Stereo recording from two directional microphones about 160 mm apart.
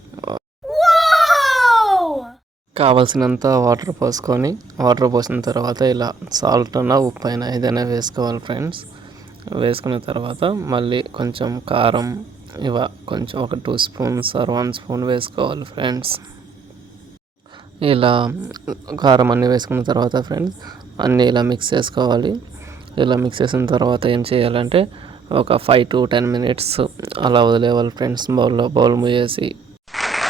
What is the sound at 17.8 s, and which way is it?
Speech, 35° right (ahead or behind).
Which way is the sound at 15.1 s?
30° right (ahead or behind).